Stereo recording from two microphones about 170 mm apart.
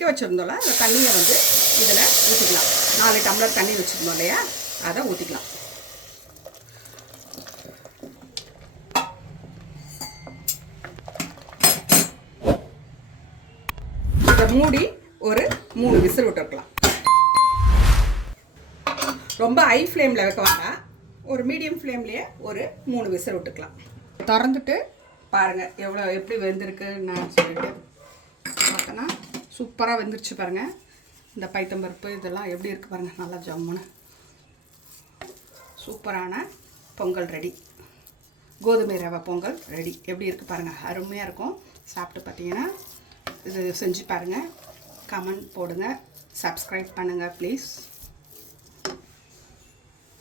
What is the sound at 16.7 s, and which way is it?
Ding, centre (ahead or behind).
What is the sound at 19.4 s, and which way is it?
A woman's voice, 70° right (ahead or behind).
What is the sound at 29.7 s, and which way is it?
Speech, 80° right.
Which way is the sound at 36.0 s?
70° right (ahead or behind).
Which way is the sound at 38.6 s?
70° right (ahead or behind).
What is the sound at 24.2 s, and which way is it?
Speech, 70° right (ahead or behind).